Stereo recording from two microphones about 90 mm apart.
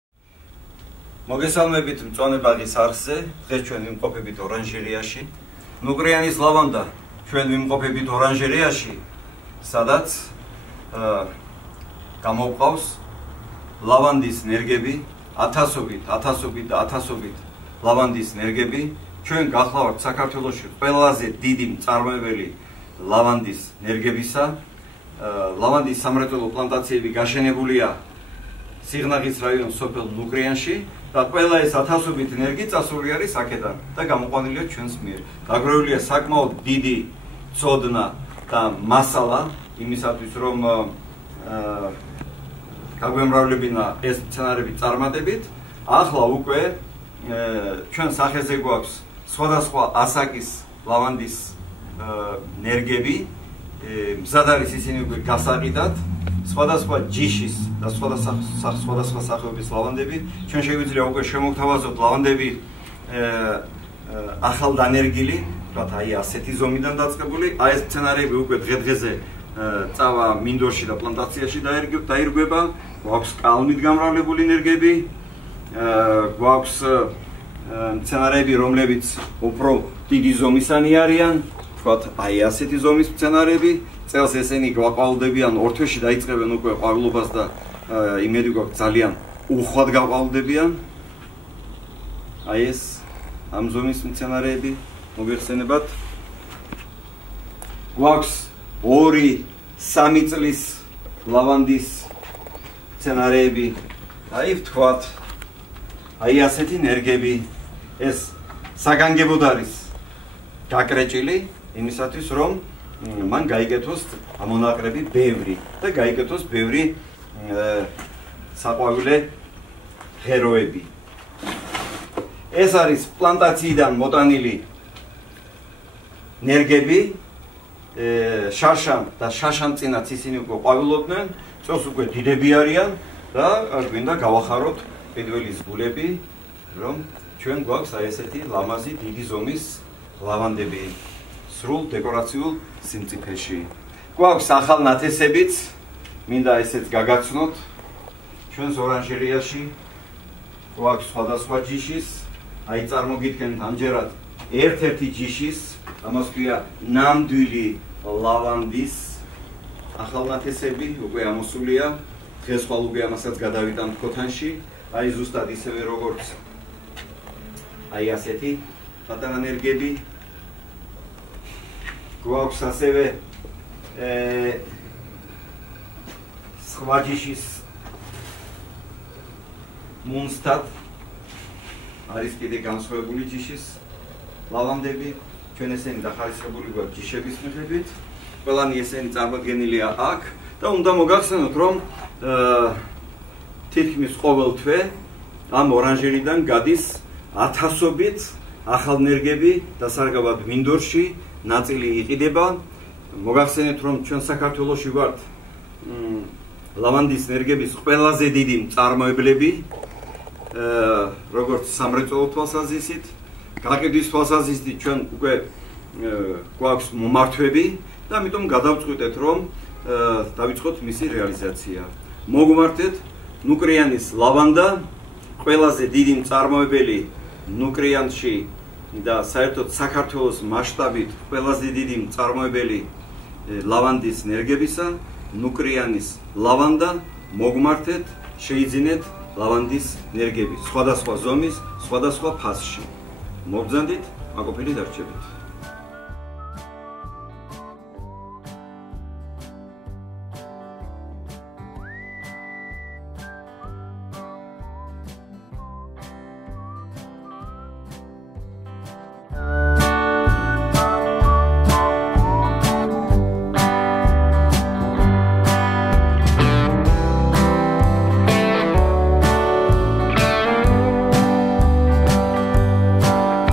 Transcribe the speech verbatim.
მოგესალმებით მწვანებაღის არხზე. დღეს ჩვენ ვიმყოფებით ორანჟერიაში. ნუკრიანის ლავანდა ჩვენ ვიმყოფებით ორანჟერიაში, სადაც გამოვყავს ლავანდის ნერგები, ათასობით, ათასობით და ათასობით ლავანდის ნერგები. ჩვენ გახლავართ საქართველოში ყველაზე დიდი მწარმოებელი ლავანდის ნერგებისა. ლავანდის სამრეწველო პლანტაციები გაშენებულია სიღნაღის რაიონის სოფელ ნუკრიანში და ყველა ეს ათასობით ნერგი წასული არის აქედან და გამოყვანილია ჩვენს მიერ. დაგროვილია საკმაოდ დიდი ცოდნა და მასალა იმისათვის, რომ გაგვემრავლებინა ეს მცენარები წარმატებით. ახლა უკვე ჩვენ სახეზე გვაქვს სხვადასხვა ასაკის ლავანდის ნერგები. მზად არის ისინი უკვე გასაყიდად, სხვადასხვა ჯიშის და სხვადასხვა სახეობის ლავანდები. ჩვენ შეგვიძლია უკვე შემოგთავაზოთ ლავანდები ახალ დანერგილი, ვთქვათ, აი ასეთი ზომიდან დაწყებული. აი ეს მცენარეები უკვე დღე-დღეზე წავა მინდორში და პლანტაციაში დაირგვება. გვაქვს კალმით გამრავლებული ნერგები, გვაქვს მცენარეები, რომლებიც უფრო დიდი ზომისანი არიან. ვთქვათ, აი ასეთი ზომის მცენარეები, წელს ესენი გაყვავილდებიან, ორ თვეში დაიწყებენ უკვე ყვავილობას და იმედი გვაქვს ძალიან უხვად გაყვავილდებიან. აი ეს ამ ზომის მცენარეები მოგეხსენებათ. გვაქვს ორი სამი წლის ლავანდის მცენარეები. აი ვთქვათ, აი ასეთი ნერგები. ეს საგანგებოდ არის გაკრეჭილი იმისათვის, რომ მან გაიკეთოს ამონაყრები ბევრი და გაიკეთოს ბევრი საყვავილე ღეროები. ეს არის პლანტაციიდან მოტანილი ნერგები, შარშან და შაშანწინაც ისინი უკვე ყვავილობდნენ, წელს უკვე დიდები არიან და გვინდა გავახაროთ პირველი ზღულები, რომ ჩვენ გვაქვს აი ესეთი ლამაზი დიდი ზომის ლავანდები სრულ დეკორაციულ სიმწიფეში. გვაქვს ახალ ნათესებიც, მინდა ესეც გაგაცნოთ. ჩვენს ორანჟერიაში გვაქვს სხვადასხვა ჯიშის, აი წარმოგიდგენთ ამჯერად ერთ-ერთი ჯიშის, ამას ქვია ნამდვილი ლავანდის ახალ ნათესები, უკვე ამოსულია. დღეს ხვალ უკვე ამასაც გადავიტანთ ქოთანში. აი ზუსტად ისევე როგორც აი ასეთი პატარა ნერგები. გვაქვს ასევე სხვა ჯიშის მუნსტად, არის კიდე განსხვავებული ჯიშის ლავანდები. ჩვენ ესენი დახარისხებული გვაქვს ჯიშების მიხედვით. ყველანი ესენი წარმოდგენილია აქ და უნდა მოგახსენოთ, რომ თითქმის ყოველ თვე ამ ორანჟერიდან გადის ათასობით ახალ ნერგები დასარგებლად მინდორში. ნაწილი იყიდება. მოგახსენეთ, რომ ჩვენ საქართველოში ვართ ლავანდის ნერგების ყველაზე დიდი მწარმოებლები, როგორც სამრეწველო თვალსაზრისით, გაყიდვის თვალსაზრისით ჩვენ უკვე გვაქვს მომართვები და ამიტომ გადავწყვიტეთ, რომ დავიწყოთ მისი რეალიზაცია. მოგმართეთ ნუკრიანის ლავანდა, ყველაზე დიდი მწარმოებელი ნუკრიანში და საერთოდ საქართველოს მასშტაბით ყველაზე დიდი მწარმოებელი ლავანდის ნერგებისა, ნუკრიანის ლავანდა. მოგმართეთ, შეიძინეთ ლავანდის ნერგები სხვადასხვა ზომის, სხვადასხვა ფასში. მოგბრძანდით, მაკოფილი დარჩებით.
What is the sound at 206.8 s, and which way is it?
A man's voice, 40° right (ahead or behind).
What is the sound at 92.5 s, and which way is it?
Speech, 5° right (ahead or behind).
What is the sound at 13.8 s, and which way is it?
A man's voice, centre (ahead or behind).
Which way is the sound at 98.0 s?
15° right (ahead or behind).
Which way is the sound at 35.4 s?
Centre (ahead or behind).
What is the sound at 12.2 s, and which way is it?
A man's voice, centre (ahead or behind).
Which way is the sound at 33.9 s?
Centre (ahead or behind).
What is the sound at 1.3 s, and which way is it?
A man's voice, centre (ahead or behind).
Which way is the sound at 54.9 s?
15° left (ahead or behind).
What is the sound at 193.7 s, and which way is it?
A man's voice, 15° right (ahead or behind).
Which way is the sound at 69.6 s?
10° right (ahead or behind).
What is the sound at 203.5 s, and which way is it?
Speech, 40° right (ahead or behind).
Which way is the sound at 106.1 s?
5° right (ahead or behind).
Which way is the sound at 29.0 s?
5° right (ahead or behind).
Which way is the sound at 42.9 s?
20° left (ahead or behind).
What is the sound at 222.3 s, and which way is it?
A man's voice, centre (ahead or behind).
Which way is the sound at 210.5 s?
Centre (ahead or behind).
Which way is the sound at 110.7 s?
5° right (ahead or behind).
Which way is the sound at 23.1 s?
15° right (ahead or behind).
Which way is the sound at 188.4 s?
Centre (ahead or behind).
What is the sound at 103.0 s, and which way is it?
A man's voice, 5° right (ahead or behind).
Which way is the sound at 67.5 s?
30° right (ahead or behind).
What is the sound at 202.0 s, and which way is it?
Speech, 40° right (ahead or behind).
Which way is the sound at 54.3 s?
5° left (ahead or behind).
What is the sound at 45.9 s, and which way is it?
A man's voice, 20° left (ahead or behind).